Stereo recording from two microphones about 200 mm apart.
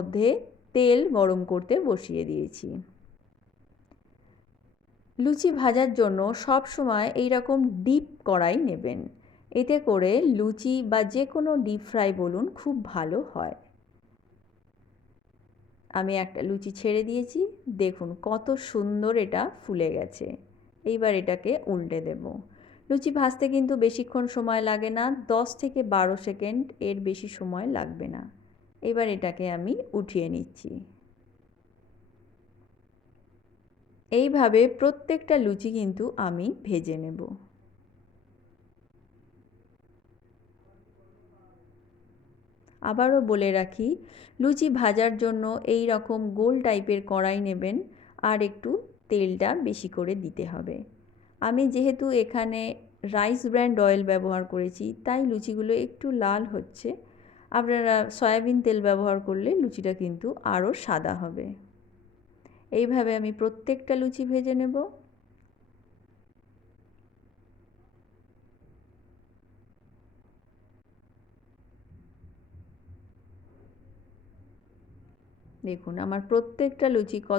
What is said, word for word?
মধ্যে তেল গরম করতে বসিয়ে দিয়েছি। লুচি ভাজার জন্য সব সময় এই রকম ডিপ কড়াই নেবেন, এতে করে লুচি বা যে কোনো ডিপ ফ্রাই বলুন খুব ভালো হয়। আমি একটা লুচি ছেড়ে দিয়েছি, দেখুন কত সুন্দর এটা ফুলে গেছে। এইবার এটাকে উল্টে দেব। লুচি ভাজতে কিন্তু বেশিক্ষণ সময় লাগে না, দশ থেকে বারো সেকেন্ড, এর বেশি সময় লাগবে না। এবার এটাকে আমি উঠিয়ে নিচ্ছি। এইভাবে প্রত্যেকটা লুচি কিন্তু আমি ভেজে নেব। আবারও বলে রাখি, লুচি ভাজার জন্য এই রকম গোল টাইপের কড়াই নেবেন আর একটু তেলটা বেশি করে দিতে হবে। আমি যেহেতু এখানে রাইস ব্র্যান্ড অয়েল ব্যবহার করেছি তাই লুচিগুলো একটু লাল হচ্ছে। আপনারা সয়াবিন তেল ব্যবহার করলে লুচিটা কিন্তু আরও সাদা হবে। এইভাবে আমি প্রত্যেকটা লুচি ভেজে নেব। দেখুন আমার প্রত্যেকটা লুচি কত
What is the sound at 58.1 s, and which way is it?
A woman's voice, 30° left (ahead or behind).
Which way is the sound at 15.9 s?
25° left (ahead or behind).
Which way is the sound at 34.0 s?
30° left (ahead or behind).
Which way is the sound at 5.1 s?
20° left (ahead or behind).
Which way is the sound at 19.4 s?
25° left (ahead or behind).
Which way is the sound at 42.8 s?
30° left (ahead or behind).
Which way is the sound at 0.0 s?
25° left (ahead or behind).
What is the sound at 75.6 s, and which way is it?
A woman's voice, 30° left (ahead or behind).